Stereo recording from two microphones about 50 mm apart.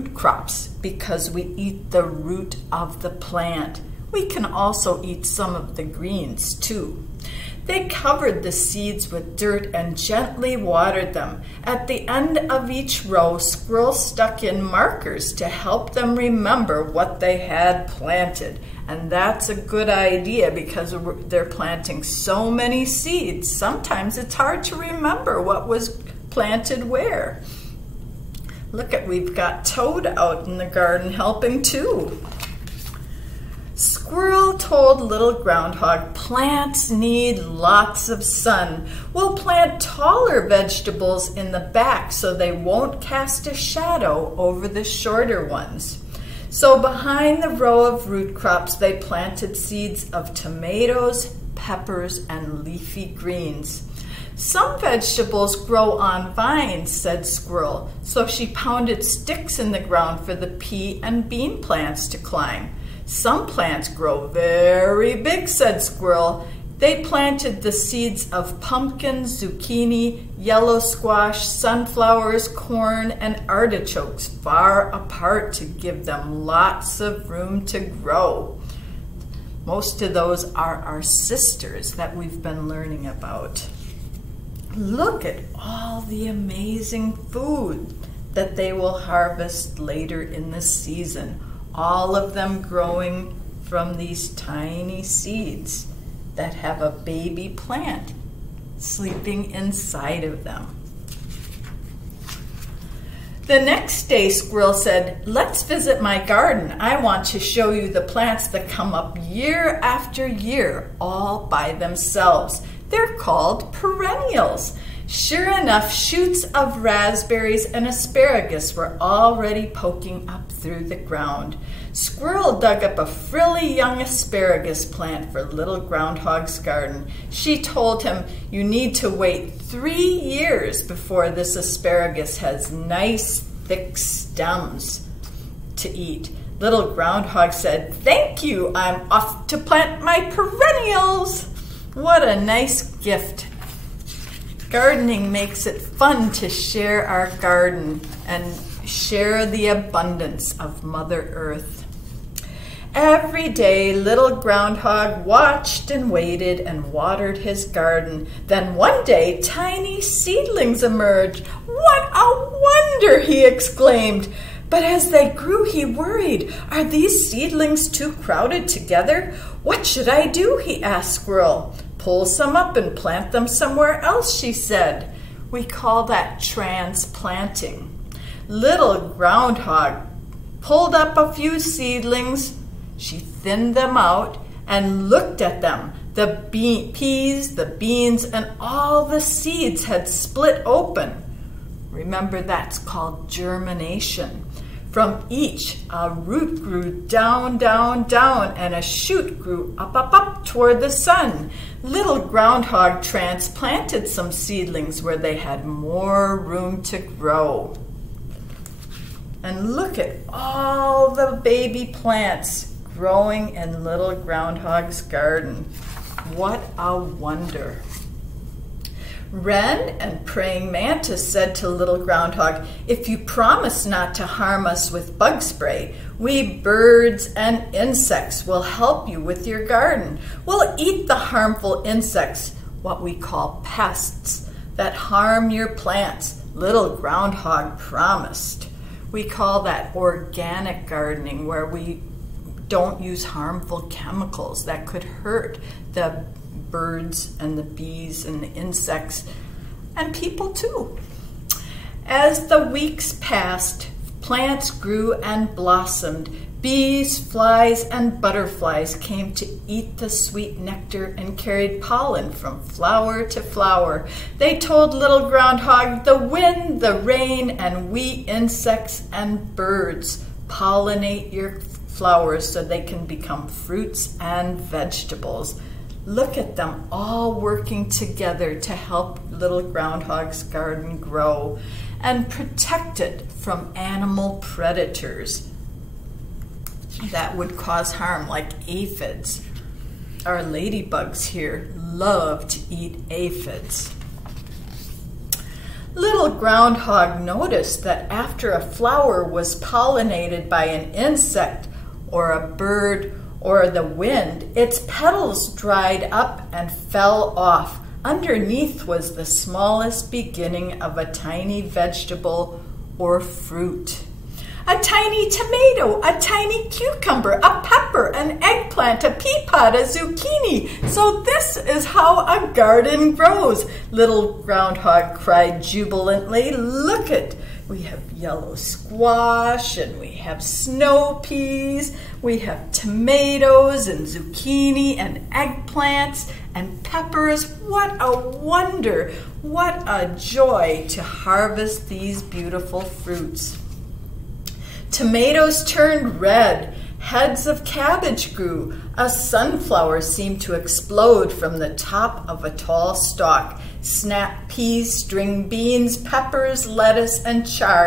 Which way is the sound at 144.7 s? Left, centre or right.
Centre.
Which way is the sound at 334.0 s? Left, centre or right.
Centre.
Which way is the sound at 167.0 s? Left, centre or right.
Centre.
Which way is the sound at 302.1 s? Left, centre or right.
Centre.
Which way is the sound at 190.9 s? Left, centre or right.
Centre.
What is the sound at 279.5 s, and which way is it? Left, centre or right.
A woman's voice, centre.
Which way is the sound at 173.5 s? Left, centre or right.
Centre.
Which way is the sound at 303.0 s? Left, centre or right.
Centre.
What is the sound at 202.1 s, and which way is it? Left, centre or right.
A woman's voice, centre.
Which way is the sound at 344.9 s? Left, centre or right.
Centre.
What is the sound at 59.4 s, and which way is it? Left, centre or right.
A woman's voice, centre.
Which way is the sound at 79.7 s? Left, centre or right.
Centre.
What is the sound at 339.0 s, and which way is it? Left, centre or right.
A woman's voice, centre.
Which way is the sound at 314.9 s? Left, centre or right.
Centre.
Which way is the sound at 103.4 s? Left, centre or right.
Centre.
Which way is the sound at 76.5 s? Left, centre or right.
Centre.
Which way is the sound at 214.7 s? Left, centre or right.
Centre.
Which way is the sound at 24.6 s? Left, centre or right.
Centre.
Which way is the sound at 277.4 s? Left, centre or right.
Centre.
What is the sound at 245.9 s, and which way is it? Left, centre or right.
Speech, centre.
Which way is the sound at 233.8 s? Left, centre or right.
Centre.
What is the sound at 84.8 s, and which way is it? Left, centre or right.
A woman's voice, centre.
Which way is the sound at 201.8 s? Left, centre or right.
Centre.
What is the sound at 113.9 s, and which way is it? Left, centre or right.
A woman's voice, centre.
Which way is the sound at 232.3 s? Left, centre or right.
Centre.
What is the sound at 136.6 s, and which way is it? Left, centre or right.
Speech, centre.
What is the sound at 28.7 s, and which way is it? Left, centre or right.
Speech, centre.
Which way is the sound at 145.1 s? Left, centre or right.
Centre.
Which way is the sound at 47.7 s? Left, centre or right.
Centre.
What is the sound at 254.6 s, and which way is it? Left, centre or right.
Speech, centre.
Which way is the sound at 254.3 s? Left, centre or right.
Right.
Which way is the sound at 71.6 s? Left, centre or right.
Centre.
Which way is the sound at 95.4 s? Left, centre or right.
Centre.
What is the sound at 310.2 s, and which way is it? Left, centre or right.
A woman's voice, centre.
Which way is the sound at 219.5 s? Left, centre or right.
Centre.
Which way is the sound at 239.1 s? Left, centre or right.
Centre.